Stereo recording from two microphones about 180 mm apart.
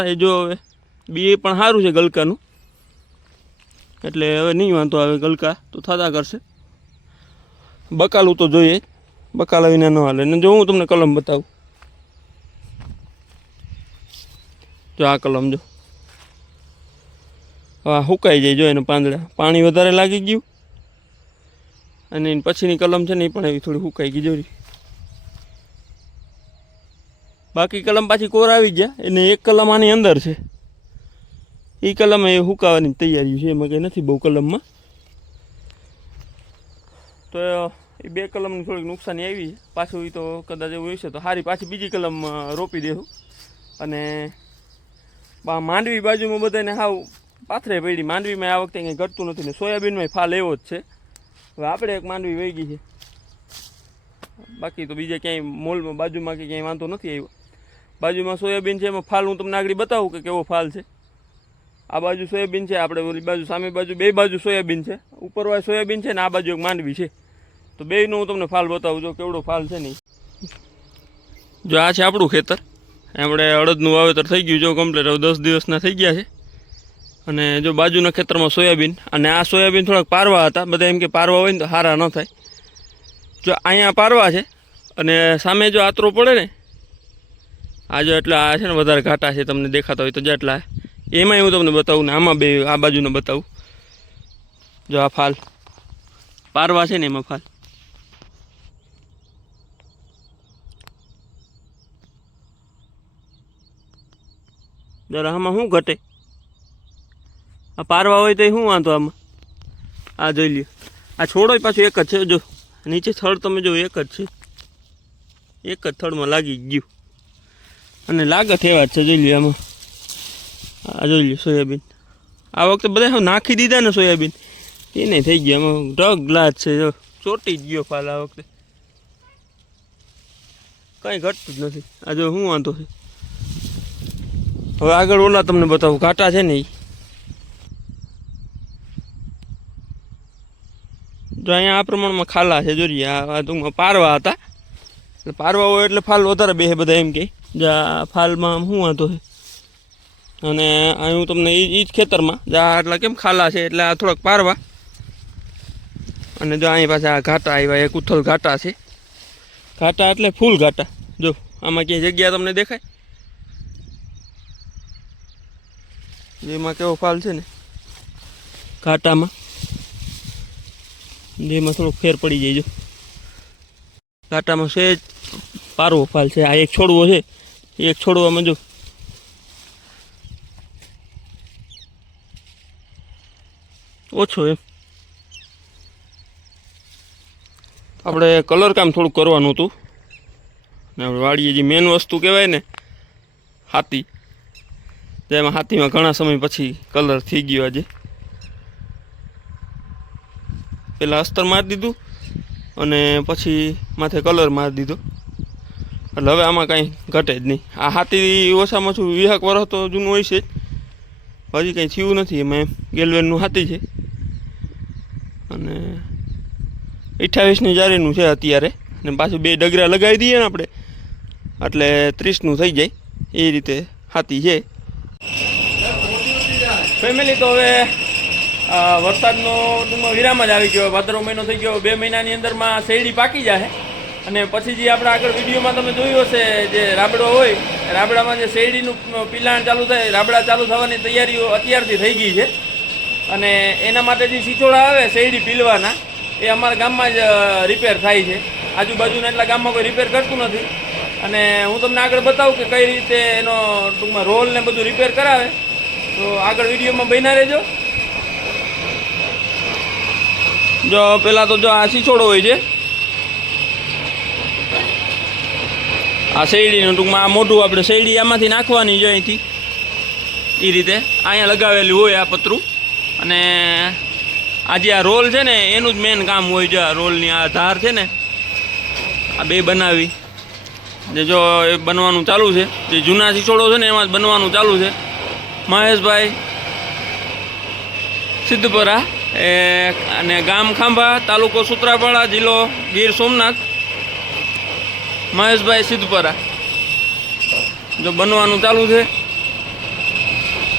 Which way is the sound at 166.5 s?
20° left (ahead or behind).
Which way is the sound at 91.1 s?
10° left (ahead or behind).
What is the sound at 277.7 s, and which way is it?
Speech, 5° right (ahead or behind).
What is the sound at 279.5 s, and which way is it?
Speech, 10° right (ahead or behind).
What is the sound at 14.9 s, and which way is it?
A man's voice, 5° right (ahead or behind).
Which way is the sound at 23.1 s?
10° right (ahead or behind).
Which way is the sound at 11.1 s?
20° left (ahead or behind).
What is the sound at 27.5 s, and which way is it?
Speech, 10° left (ahead or behind).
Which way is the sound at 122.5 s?
5° left (ahead or behind).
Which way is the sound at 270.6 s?
5° right (ahead or behind).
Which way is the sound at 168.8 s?
40° left (ahead or behind).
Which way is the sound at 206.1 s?
5° left (ahead or behind).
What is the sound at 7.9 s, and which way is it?
Speech, 20° right (ahead or behind).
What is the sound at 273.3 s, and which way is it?
A man's voice, centre (ahead or behind).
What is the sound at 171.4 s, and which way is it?
Speech, 45° left (ahead or behind).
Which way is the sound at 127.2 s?
5° left (ahead or behind).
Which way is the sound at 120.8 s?
35° left (ahead or behind).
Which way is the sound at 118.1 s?
20° left (ahead or behind).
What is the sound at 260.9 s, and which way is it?
A man's voice, centre (ahead or behind).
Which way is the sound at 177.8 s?
30° left (ahead or behind).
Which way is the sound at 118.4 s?
40° left (ahead or behind).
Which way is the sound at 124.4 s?
45° left (ahead or behind).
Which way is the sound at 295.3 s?
Centre (ahead or behind).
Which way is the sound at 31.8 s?
10° right (ahead or behind).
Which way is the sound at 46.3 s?
15° left (ahead or behind).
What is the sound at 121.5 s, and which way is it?
A man's voice, 20° left (ahead or behind).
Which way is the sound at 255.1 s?
5° left (ahead or behind).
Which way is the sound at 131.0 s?
5° left (ahead or behind).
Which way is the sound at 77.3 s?
5° right (ahead or behind).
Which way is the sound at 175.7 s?
35° left (ahead or behind).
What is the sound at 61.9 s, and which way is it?
A man's voice, 10° left (ahead or behind).